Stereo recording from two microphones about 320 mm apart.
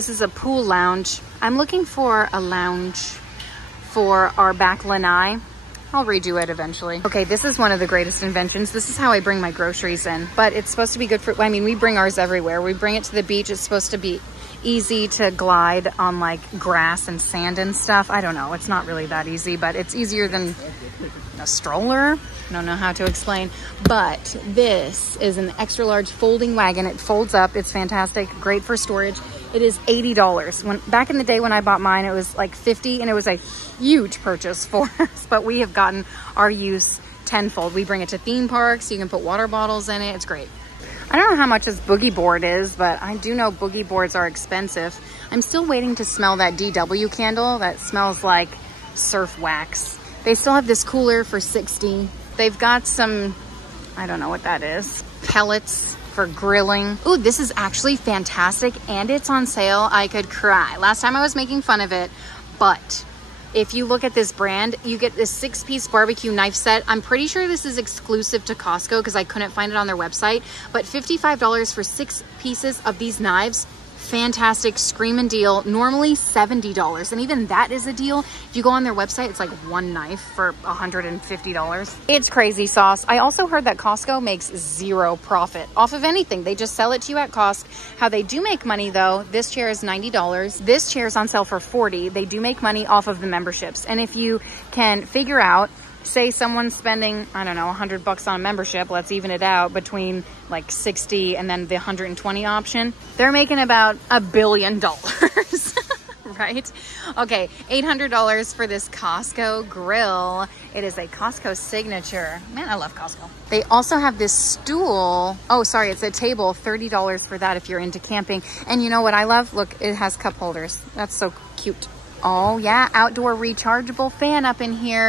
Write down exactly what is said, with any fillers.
This is a pool lounge. I'm looking for a lounge for our back lanai. I'll redo it eventually. Okay, this is one of the greatest inventions. This is how I bring my groceries in, but it's supposed to be good for, I mean, we bring ours everywhere. We bring it to the beach. It's supposed to be easy to glide on like grass and sand and stuff. I don't know. It's not really that easy, but it's easier than a stroller. I don't know how to explain, but this is an extra large folding wagon. It folds up. It's fantastic. Great for storage. It is eighty dollars. When back in the day when I bought mine, it was like fifty dollars, and it was a huge purchase for us, but we have gotten our use tenfold. We bring it to theme parks. You can put water bottles in it. It's great. I don't know how much this boogie board is, but I do know boogie boards are expensive. I'm still waiting to smell that D W candle that smells like surf wax. They still have this cooler for sixty dollars. They've got some, I don't know what that is, pellets for grilling. Ooh, this is actually fantastic and it's on sale. I could cry. Last time I was making fun of it, but if you look at this brand, you get this six piece barbecue knife set. I'm pretty sure this is exclusive to Costco because I couldn't find it on their website, but fifty-five dollars for six pieces of these knives. Fantastic screaming deal. Normally seventy dollars, and even that is a deal. If you go on their website, it's like one knife for one hundred fifty dollars. It's crazy sauce. I also heard that Costco makes zero profit off of anything. They just sell it to you at cost. How they do make money though, this chair is ninety dollars. This chair is on sale for forty dollars. They do make money off of the memberships. And if you can figure out, say someone's spending, I don't know, a hundred bucks on a membership, let's even it out between like sixty and then the one hundred twenty option, they're making about a billion dollars, right? Okay, eight hundred dollars for this Costco grill. It is a Costco signature. Man, I love Costco. They also have this stool. Oh, sorry, it's a table, thirty dollars for that if you're into camping. And you know what I love? Look, it has cup holders. That's so cute. Oh yeah, outdoor rechargeable fan up in here.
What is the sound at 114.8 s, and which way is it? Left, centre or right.
Speech, centre.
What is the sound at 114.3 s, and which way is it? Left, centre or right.
Speech, centre.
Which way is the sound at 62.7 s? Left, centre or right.
Centre.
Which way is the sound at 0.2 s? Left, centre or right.
Centre.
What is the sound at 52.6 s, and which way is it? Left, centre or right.
A woman's voice, centre.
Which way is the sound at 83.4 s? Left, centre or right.
Centre.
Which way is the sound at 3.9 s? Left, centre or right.
Centre.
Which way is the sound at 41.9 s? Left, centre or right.
Centre.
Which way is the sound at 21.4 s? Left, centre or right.
Centre.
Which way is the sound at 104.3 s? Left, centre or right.
Centre.